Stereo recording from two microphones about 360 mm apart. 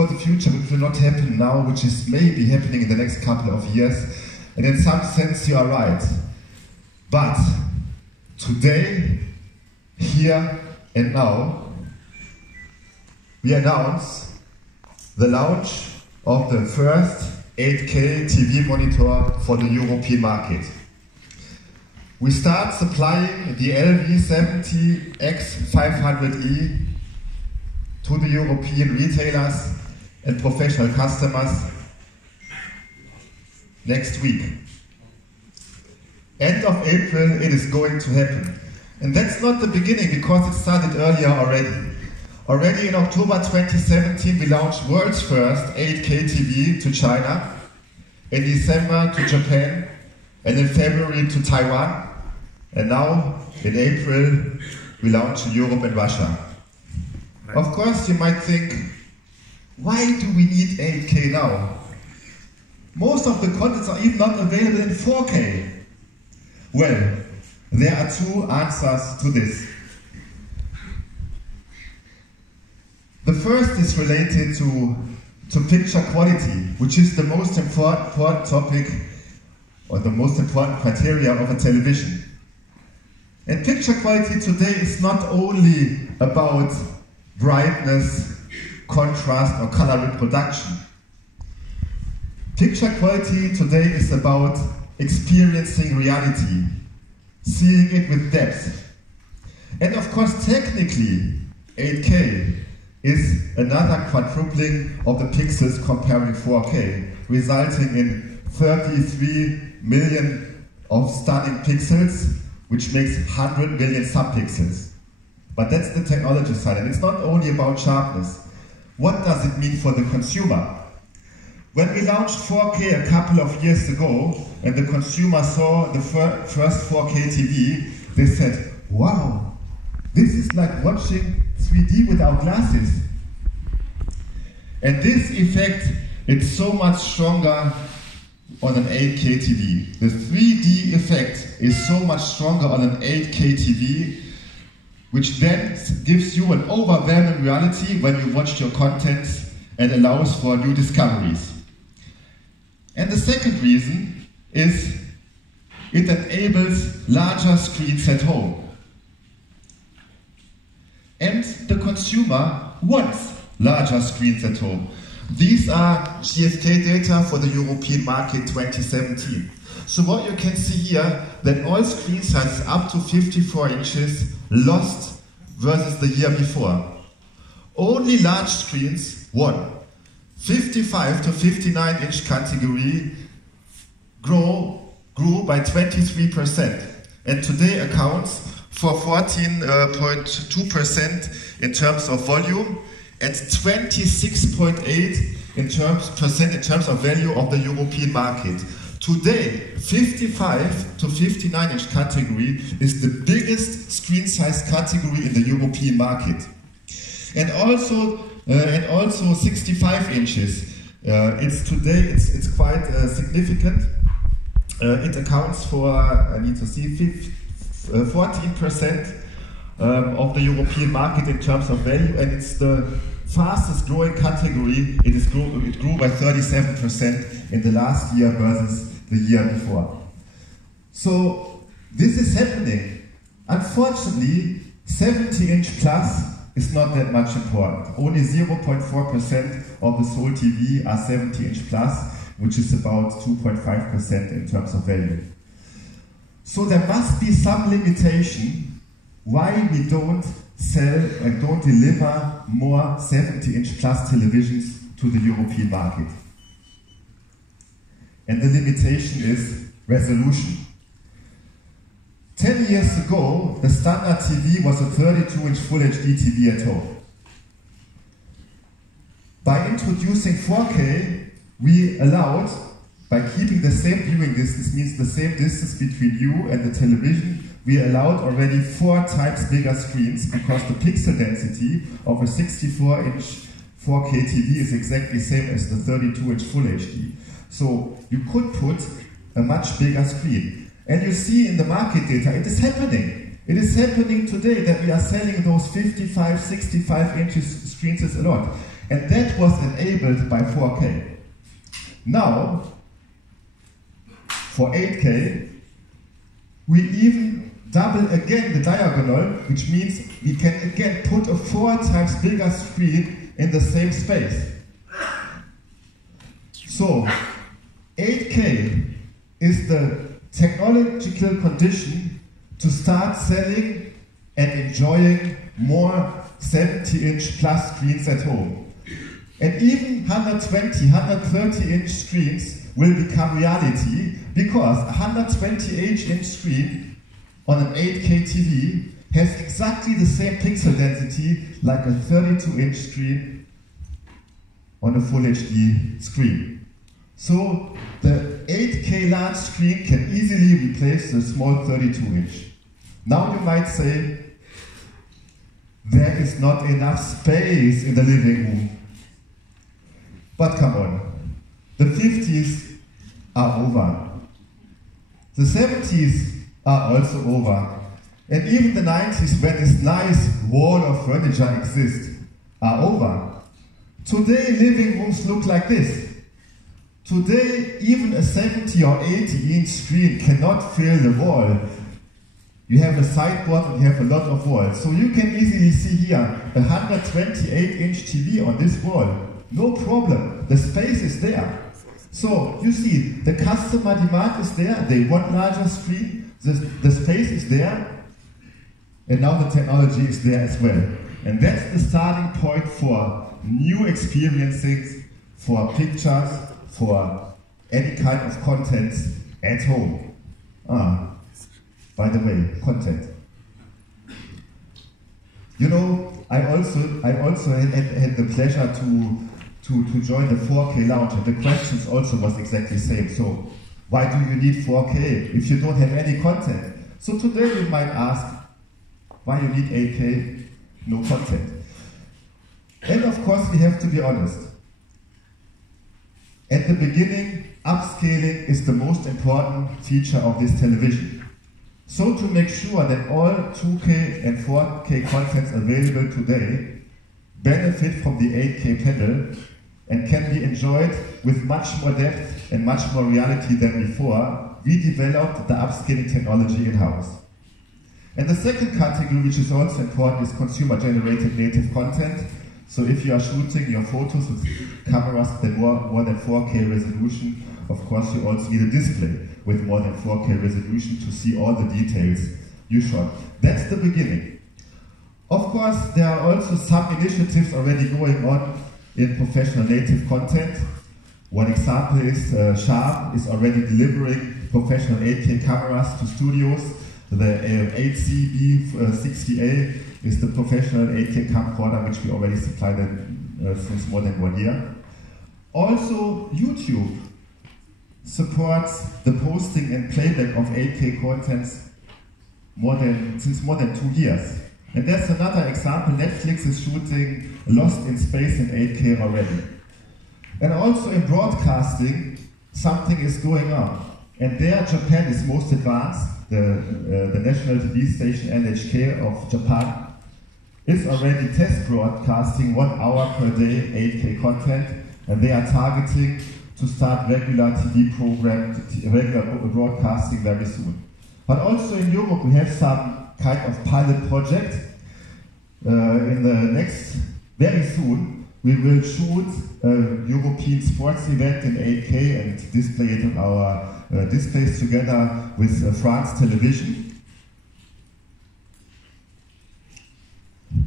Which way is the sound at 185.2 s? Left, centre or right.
Centre.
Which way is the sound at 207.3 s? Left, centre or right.
Centre.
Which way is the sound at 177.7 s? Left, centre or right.
Centre.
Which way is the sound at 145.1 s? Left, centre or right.
Centre.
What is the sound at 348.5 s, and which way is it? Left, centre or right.
Speech, left.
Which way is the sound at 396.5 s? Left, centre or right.
Centre.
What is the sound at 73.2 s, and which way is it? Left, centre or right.
A man's voice, centre.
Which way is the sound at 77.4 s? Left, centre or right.
Centre.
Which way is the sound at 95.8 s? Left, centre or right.
Centre.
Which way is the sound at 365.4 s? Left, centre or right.
Centre.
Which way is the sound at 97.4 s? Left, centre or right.
Centre.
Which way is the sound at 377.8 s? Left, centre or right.
Centre.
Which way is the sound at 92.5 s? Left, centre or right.
Centre.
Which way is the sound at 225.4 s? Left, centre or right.
Centre.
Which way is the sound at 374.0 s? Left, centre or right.
Centre.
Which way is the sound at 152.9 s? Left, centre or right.
Centre.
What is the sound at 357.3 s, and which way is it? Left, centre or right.
Speech, left.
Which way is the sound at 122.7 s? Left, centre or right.
Left.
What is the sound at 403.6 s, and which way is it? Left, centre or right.
A man's voice, centre.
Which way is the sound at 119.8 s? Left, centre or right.
Centre.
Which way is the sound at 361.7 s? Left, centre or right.
Centre.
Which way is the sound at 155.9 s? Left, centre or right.
Centre.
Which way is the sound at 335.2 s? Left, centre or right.
Left.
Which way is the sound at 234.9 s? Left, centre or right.
Centre.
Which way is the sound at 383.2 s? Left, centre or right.
Centre.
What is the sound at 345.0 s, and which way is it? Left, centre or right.
Speech, left.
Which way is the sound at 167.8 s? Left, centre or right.
Centre.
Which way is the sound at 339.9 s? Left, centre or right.
Centre.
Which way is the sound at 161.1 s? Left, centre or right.
Centre.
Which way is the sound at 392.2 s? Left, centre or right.
Centre.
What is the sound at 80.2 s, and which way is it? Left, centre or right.
A man's voice, centre.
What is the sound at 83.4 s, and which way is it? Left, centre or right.
A man's voice, centre.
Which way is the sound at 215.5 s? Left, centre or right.
Centre.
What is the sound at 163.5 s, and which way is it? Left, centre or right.
A man's voice, centre.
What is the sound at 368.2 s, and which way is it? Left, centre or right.
A man's voice, centre.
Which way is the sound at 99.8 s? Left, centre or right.
Centre.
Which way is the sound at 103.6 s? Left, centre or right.
Centre.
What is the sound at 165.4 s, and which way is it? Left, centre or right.
A man's voice, centre.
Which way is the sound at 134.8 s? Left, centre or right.
Centre.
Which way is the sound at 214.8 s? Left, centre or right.
Centre.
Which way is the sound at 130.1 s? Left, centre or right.
Centre.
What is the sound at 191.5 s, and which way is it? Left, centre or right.
A man's voice, centre.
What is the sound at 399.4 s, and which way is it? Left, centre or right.
A man's voice, left.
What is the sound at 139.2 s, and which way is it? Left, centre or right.
A man's voice, centre.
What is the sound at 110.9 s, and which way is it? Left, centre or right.
A man's voice, centre.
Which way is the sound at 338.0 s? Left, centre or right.
Left.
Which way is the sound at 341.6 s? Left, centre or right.
Centre.